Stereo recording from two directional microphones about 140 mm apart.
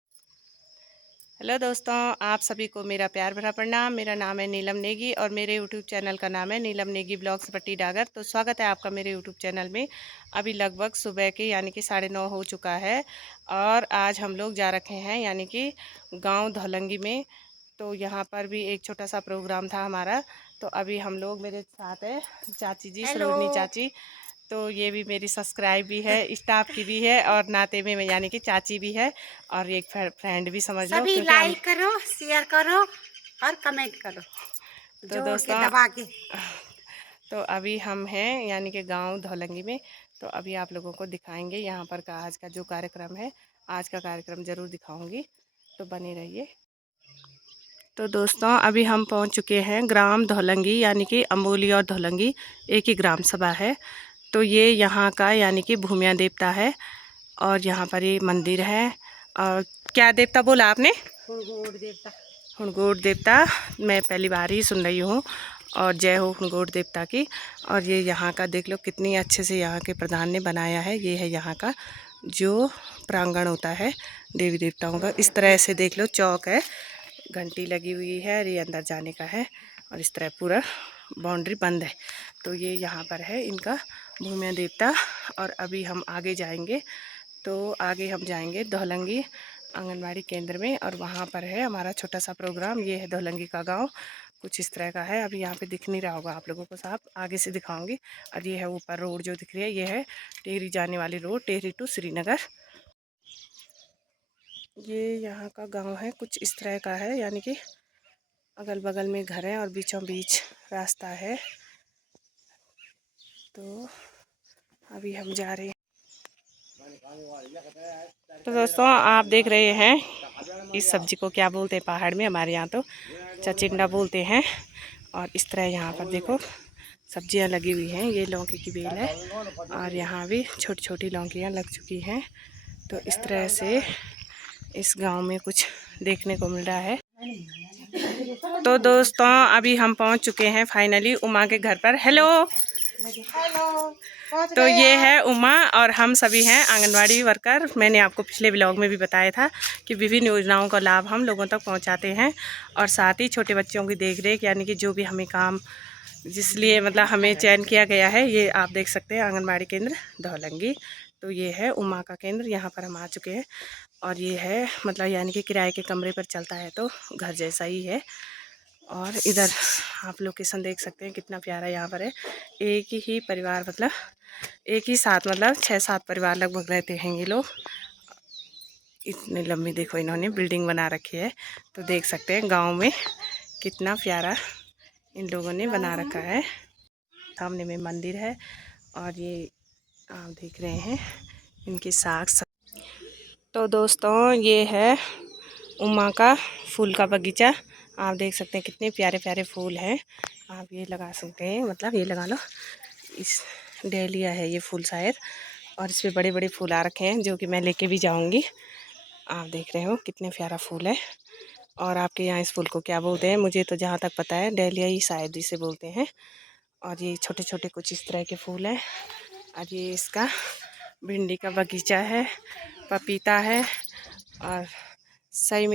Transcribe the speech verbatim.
Hello दोस्तों, आप सभी को मेरा प्यार भरा प्रणाम। मेरा नाम है नीलम नेगी और मेरे यूट्यूब चैनल का नाम है नीलम नेगी ब्लॉग्स पट्टी डागर। तो स्वागत है आपका मेरे यूट्यूब चैनल में। अभी लगभग सुबह के यानी कि साढ़े नौ हो चुका है और आज हम लोग जा रखे हैं यानी कि गांव धौलंगी में। तो यहाँ पर भी एक छोटा सा प्रोग्राम था हमारा। तो अभी हम लोग, मेरे साथ है चाची जी, सरोजनी चाची, तो ये भी मेरी सब्सक्राइब भी है, स्टाफ की भी है और नाते में यानी कि चाची भी है और एक फ्रेंड भी समझ लो। सभी लाइक करो, शेयर करो और कमेंट करो तो दोस्तों दबा के। तो अभी हम हैं यानी कि गांव धौलंगी में। तो अभी आप लोगों को दिखाएंगे यहाँ पर का आज का जो कार्यक्रम है। आज का कार्यक्रम ज़रूर दिखाऊंगी, तो बने रहिए। तो दोस्तों अभी हम पहुँच चुके हैं ग्राम धौलंगी यानी कि अमोली और धौलंगी एक ही ग्राम सभा है। तो ये यहाँ का यानी कि भूमिया देवता है और यहाँ पर ये मंदिर है। और क्या देवता बोला आपने? हुणगोड़ देवता। हुणगोड़ देवता मैं पहली बार ही सुन रही हूँ और जय हो हुणगोड़ देवता की। और ये यहाँ का देख लो कितनी अच्छे से यहाँ के प्रधान ने बनाया है। ये है यहाँ का जो प्रांगण होता है देवी देवताओं का। इस तरह से देख लो चौक है, घंटी लगी हुई है, ये अंदर जाने का है और इस तरह पूरा बाउंड्री बंद है। तो ये यहाँ पर है इनका भूमिया देवता। और अभी हम आगे जाएंगे, तो आगे हम जाएंगे धौलंगी आंगनबाड़ी केंद्र में और वहाँ पर है हमारा छोटा सा प्रोग्राम। ये है धौलंगी का गांव, कुछ इस तरह का है। अभी यहाँ पे दिख नहीं रहा होगा आप लोगों को, साफ आगे से दिखाऊंगी। और ये है ऊपर रोड जो दिख रही है, ये है टेहरी जाने वाली रोड, टेहरी टू श्रीनगर। ये यहाँ का गाँव है, कुछ इस तरह का है, यानी कि अगल बगल में घर है और बीचों बीच रास्ता है। तो अभी हम जा रहे हैं। तो दोस्तों आप देख रहे हैं इस सब्जी को क्या बोलते हैं पहाड़ में, हमारे यहाँ तो चचिंडा बोलते हैं। और इस तरह यहाँ पर देखो सब्जियाँ लगी हुई हैं। ये लौकी की बेल है और यहाँ भी छोटी छोटी लौकियाँ लग चुकी हैं। तो इस तरह से इस गांव में कुछ देखने को मिल रहा है। तो दोस्तों अभी हम पहुंच चुके हैं फाइनली उमा के घर पर। Hello hello. तो ये है उमा और हम सभी हैं आंगनवाड़ी वर्कर। मैंने आपको पिछले ब्लॉग में भी बताया था कि विभिन्न योजनाओं का लाभ हम लोगों तक पहुंचाते हैं और साथ ही छोटे बच्चों की देखरेख, यानी कि जो भी हमें काम जिसलिए मतलब हमें चयन किया गया है। ये आप देख सकते हैं आंगनबाड़ी केंद्र धौलंगी। तो ये है उमा का केंद्र, यहाँ पर हम आ चुके हैं। और ये है मतलब यानी कि किराए के कमरे पर चलता है तो घर जैसा ही है। और इधर आप लोकेशन देख सकते हैं कितना प्यारा यहाँ पर है। एक ही परिवार मतलब एक ही साथ मतलब छः सात परिवार लगभग रहते हैं ये लोग। इतनी लंबी देखो इन्होंने बिल्डिंग बना रखी है। तो देख सकते हैं गांव में कितना प्यारा इन लोगों ने बना रखा है। सामने में मंदिर है और ये आप देख रहे हैं इनकी साग। तो दोस्तों ये है उमा का फूल का बगीचा। आप देख सकते हैं कितने प्यारे प्यारे फूल हैं। आप ये लगा सकते हैं, मतलब ये लगा लो। इस डेलिया है ये फूल शायद, और इस पर बड़े बड़े फूल आ रखे हैं जो कि मैं लेके भी जाऊंगी। आप देख रहे हो कितने प्यारा फूल है। और आपके यहाँ इस फूल को क्या बोलते हैं? मुझे तो जहाँ तक पता है डेलिया ही शायद इसे बोलते हैं। और ये छोटे छोटे कुछ इस तरह के फूल हैं। और ये इसका भिंडी का बगीचा है, पपीता है और सही में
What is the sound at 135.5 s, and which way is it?
Speech, centre (ahead or behind).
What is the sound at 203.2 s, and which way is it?
Speech, 15° left (ahead or behind).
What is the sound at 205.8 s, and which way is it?
Speech, 35° left (ahead or behind).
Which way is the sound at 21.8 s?
40° right (ahead or behind).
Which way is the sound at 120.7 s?
10° left (ahead or behind).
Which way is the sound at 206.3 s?
20° left (ahead or behind).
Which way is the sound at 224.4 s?
5° right (ahead or behind).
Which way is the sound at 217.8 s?
30° left (ahead or behind).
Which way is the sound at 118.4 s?
10° left (ahead or behind).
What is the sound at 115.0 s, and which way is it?
Speech, centre (ahead or behind).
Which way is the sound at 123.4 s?
5° left (ahead or behind).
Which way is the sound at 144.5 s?
Centre (ahead or behind).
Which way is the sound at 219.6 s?
5° right (ahead or behind).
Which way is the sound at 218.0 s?
40° left (ahead or behind).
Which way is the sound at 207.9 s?
45° left (ahead or behind).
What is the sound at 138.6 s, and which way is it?
Speech, centre (ahead or behind).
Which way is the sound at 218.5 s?
20° left (ahead or behind).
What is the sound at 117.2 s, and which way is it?
Speech, 80° right.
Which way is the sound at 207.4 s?
15° left (ahead or behind).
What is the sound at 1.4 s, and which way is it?
Speech, 5° right (ahead or behind).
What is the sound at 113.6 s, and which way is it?
Speech, 15° right (ahead or behind).